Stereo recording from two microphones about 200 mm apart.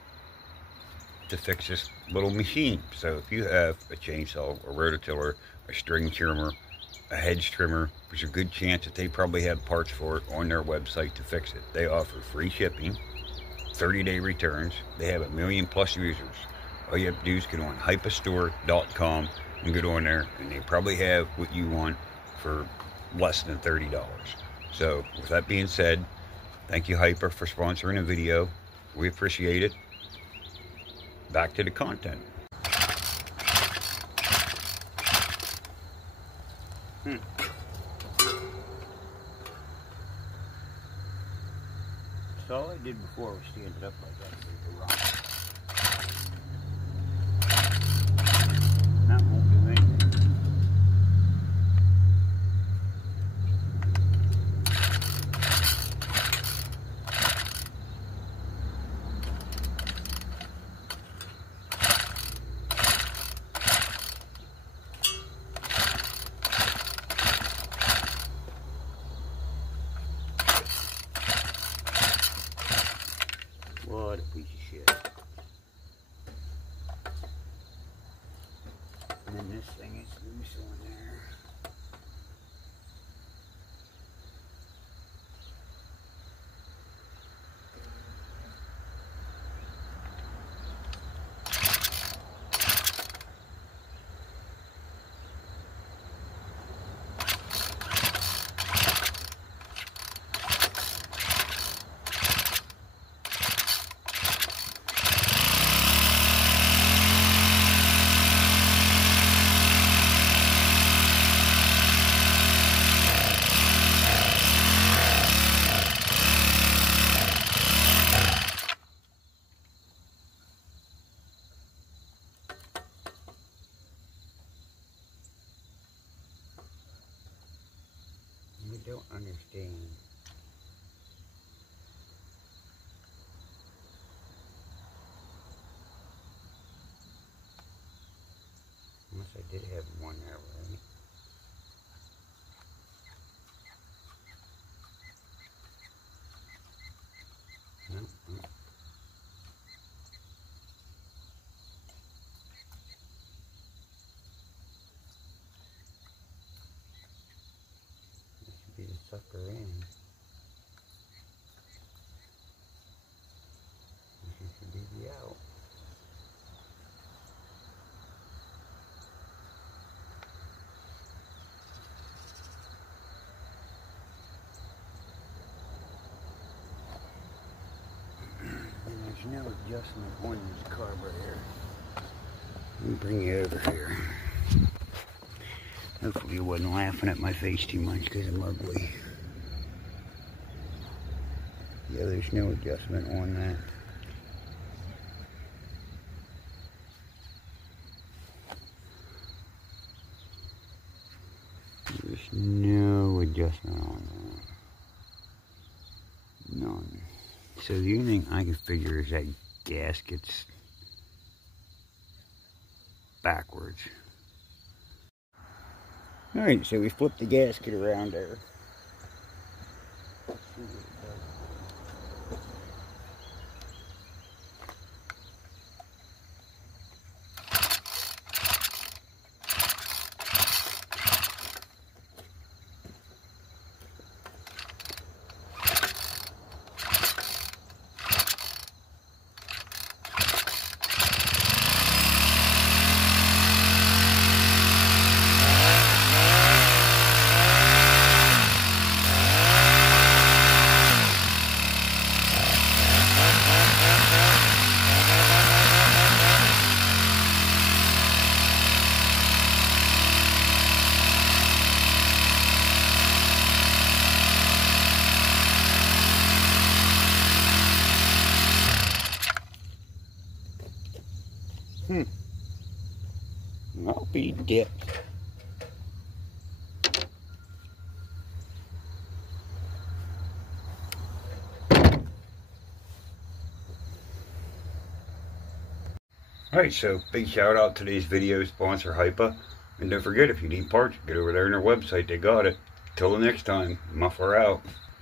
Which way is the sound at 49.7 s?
10° left (ahead or behind).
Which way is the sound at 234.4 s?
Centre (ahead or behind).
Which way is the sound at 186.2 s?
5° left (ahead or behind).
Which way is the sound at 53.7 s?
10° left (ahead or behind).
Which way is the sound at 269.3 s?
Centre (ahead or behind).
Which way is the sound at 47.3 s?
10° left (ahead or behind).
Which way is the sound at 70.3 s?
10° left (ahead or behind).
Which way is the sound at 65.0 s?
10° left (ahead or behind).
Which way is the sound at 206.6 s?
Centre (ahead or behind).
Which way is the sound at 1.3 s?
5° right (ahead or behind).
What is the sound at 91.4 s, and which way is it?
Coin, centre (ahead or behind).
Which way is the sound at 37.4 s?
10° left (ahead or behind).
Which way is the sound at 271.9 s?
30° left (ahead or behind).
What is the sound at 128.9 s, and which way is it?
Cricket, 10° right (ahead or behind).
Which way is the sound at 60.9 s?
10° left (ahead or behind).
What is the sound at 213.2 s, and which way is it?
Cricket, 10° left (ahead or behind).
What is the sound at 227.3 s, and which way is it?
Coin, centre (ahead or behind).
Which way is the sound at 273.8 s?
30° left (ahead or behind).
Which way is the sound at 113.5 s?
Centre (ahead or behind).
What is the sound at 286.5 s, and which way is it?
Speech, 5° right (ahead or behind).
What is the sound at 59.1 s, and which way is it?
Keys jangling, 10° left (ahead or behind).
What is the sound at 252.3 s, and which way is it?
Chainsaw, centre (ahead or behind).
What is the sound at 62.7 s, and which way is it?
Mechanisms, 10° left (ahead or behind).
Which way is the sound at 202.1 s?
5° right (ahead or behind).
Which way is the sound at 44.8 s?
10° left (ahead or behind).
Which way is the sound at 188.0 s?
20° left (ahead or behind).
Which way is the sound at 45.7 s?
10° left (ahead or behind).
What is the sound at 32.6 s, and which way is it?
Coin, 5° right (ahead or behind).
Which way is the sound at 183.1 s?
10° left (ahead or behind).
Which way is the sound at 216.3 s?
10° left (ahead or behind).